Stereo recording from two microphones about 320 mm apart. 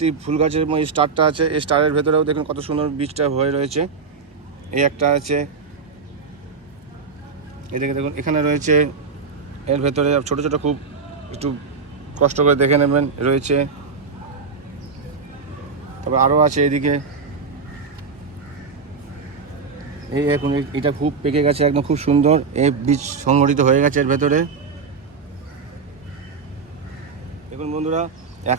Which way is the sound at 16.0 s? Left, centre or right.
Right.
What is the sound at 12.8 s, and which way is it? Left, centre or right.
Speech, right.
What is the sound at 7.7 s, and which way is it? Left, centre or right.
A man's voice, right.